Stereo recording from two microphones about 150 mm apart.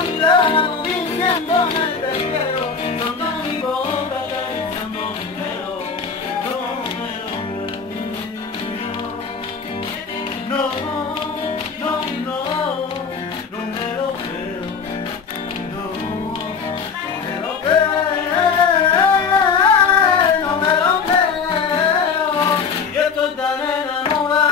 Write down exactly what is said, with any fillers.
mi lado diciéndome te quiero, sonó mi boca acariciándome, pero no me lo permitió. No, no, no, no me lo creo, no, no me lo creo, no me lo creo. Y esto tan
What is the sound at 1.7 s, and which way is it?
Music, 40° left (ahead or behind).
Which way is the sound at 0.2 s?
35° left (ahead or behind).